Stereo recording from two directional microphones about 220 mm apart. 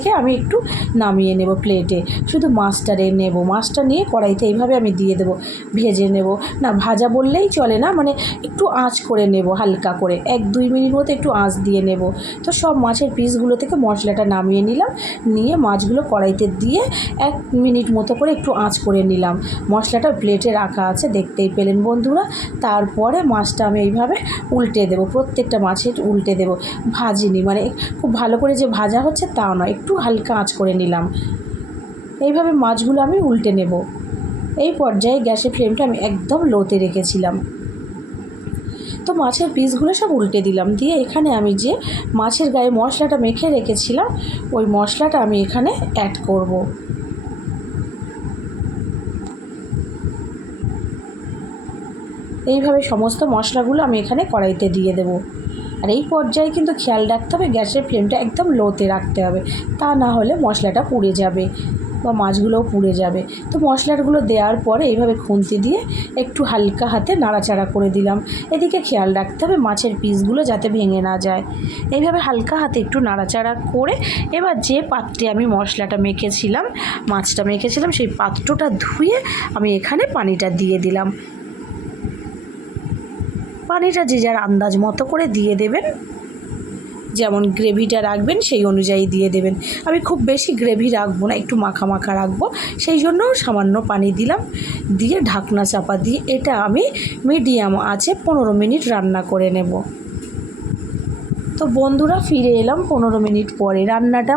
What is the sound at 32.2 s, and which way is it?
A woman's voice, 15° right (ahead or behind).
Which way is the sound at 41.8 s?
20° right (ahead or behind).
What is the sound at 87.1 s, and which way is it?
A woman's voice, 20° right (ahead or behind).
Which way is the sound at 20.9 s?
15° right (ahead or behind).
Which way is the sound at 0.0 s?
15° right (ahead or behind).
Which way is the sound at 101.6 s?
15° right (ahead or behind).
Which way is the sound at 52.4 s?
15° right (ahead or behind).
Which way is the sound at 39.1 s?
15° right (ahead or behind).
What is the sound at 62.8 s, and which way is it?
A woman's voice, 15° right (ahead or behind).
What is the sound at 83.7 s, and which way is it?
A woman's voice, 15° right (ahead or behind).